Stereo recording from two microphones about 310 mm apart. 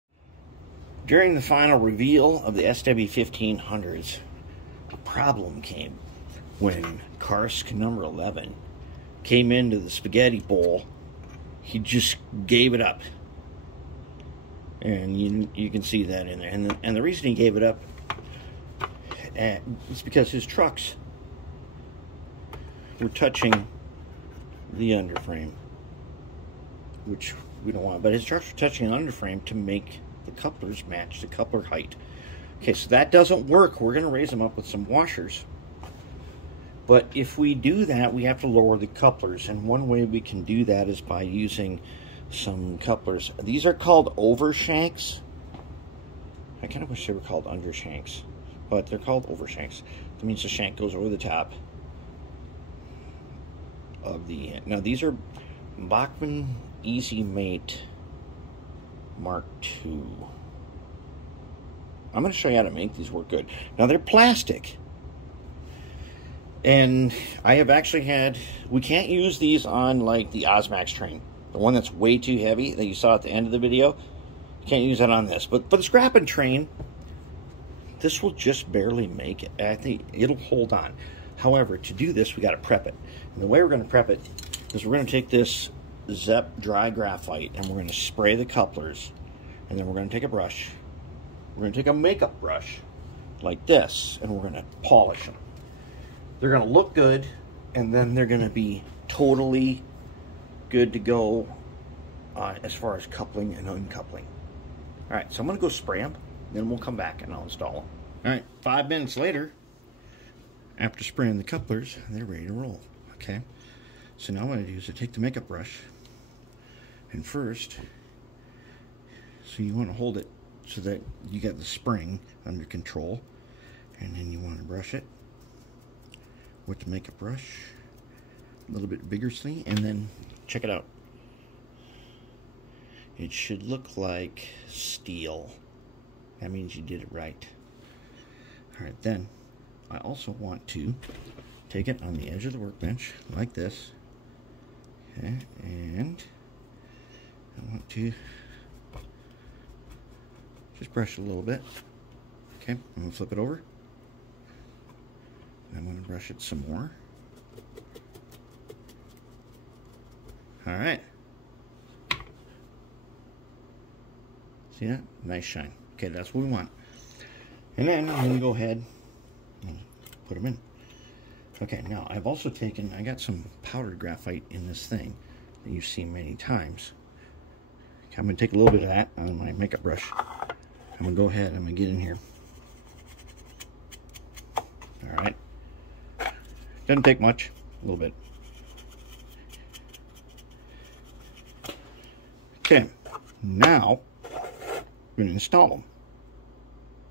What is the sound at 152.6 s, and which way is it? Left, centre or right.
Speech, right.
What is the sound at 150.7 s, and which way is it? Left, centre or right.
Speech, right.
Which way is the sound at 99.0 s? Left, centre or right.
Centre.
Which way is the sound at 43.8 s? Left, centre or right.
Centre.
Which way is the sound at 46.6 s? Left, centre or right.
Right.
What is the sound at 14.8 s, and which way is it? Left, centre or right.
Speech, right.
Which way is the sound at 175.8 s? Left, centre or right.
Right.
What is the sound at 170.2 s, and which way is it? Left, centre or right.
Speech, right.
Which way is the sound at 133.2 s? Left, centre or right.
Right.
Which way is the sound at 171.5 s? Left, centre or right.
Right.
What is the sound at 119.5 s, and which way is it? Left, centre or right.
Speech, right.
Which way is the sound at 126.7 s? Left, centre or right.
Right.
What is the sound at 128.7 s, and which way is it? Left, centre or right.
Speech, right.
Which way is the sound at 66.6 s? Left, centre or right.
Right.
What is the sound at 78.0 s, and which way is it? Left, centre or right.
Speech, right.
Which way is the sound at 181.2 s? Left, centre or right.
Right.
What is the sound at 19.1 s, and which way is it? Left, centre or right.
Speech, right.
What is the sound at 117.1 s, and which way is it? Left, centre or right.
Speech, right.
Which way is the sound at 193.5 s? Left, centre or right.
Right.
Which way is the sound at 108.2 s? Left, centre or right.
Right.